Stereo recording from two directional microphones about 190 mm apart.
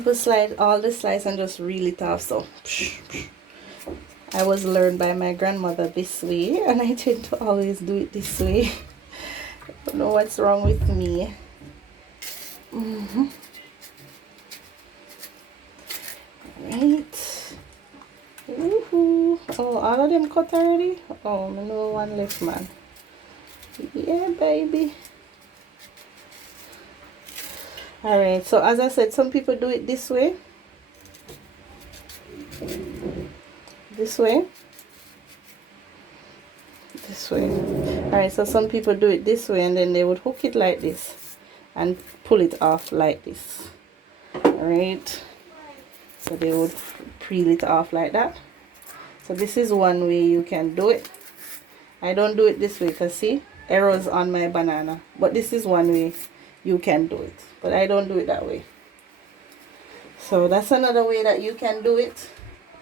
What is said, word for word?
The slide, all the slice and just reel it off. So I was learned by my grandmother this way, and I tend to always do it this way. I don't know what's wrong with me. Mm-hmm. Right. Woohoo. Oh, all of them cut already? Oh, no one left, man. Yeah, baby. Alright, so as I said, some people do it this way. This way. This way. Alright, so some people do it this way, and then they would hook it like this and pull it off like this. Alright. So they would peel it off like that. So this is one way you can do it. I don't do it this way because see, arrows on my banana. But this is one way you can do it. But I don't do it that way. So that's another way that you can do it.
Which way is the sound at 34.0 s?
15° right (ahead or behind).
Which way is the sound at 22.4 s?
20° right (ahead or behind).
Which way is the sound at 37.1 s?
20° right (ahead or behind).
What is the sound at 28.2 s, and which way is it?
Speech, 30° right (ahead or behind).